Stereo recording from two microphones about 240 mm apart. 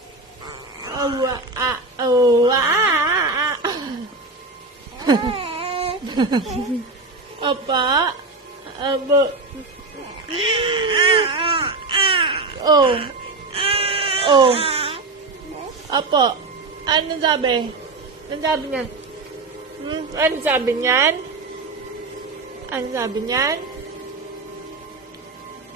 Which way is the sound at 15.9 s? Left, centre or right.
Centre.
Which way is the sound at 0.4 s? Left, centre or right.
Centre.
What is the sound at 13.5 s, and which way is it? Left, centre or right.
Music, right.